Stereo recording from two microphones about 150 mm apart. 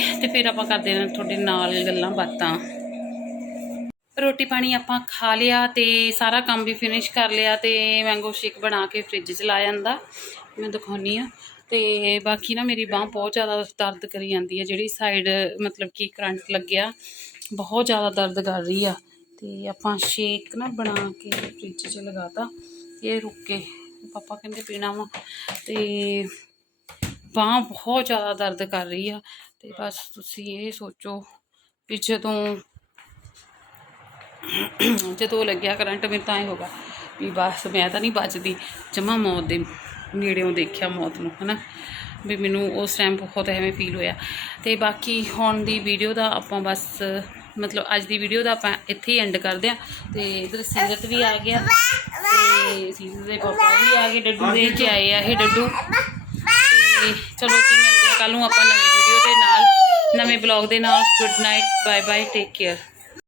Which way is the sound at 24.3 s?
5° right (ahead or behind).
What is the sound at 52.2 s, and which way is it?
A child's voice, 15° left (ahead or behind).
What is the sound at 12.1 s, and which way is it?
Speech, 10° right (ahead or behind).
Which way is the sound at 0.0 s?
5° right (ahead or behind).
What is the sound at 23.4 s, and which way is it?
Speech, 20° right (ahead or behind).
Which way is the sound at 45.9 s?
5° right (ahead or behind).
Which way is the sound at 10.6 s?
15° right (ahead or behind).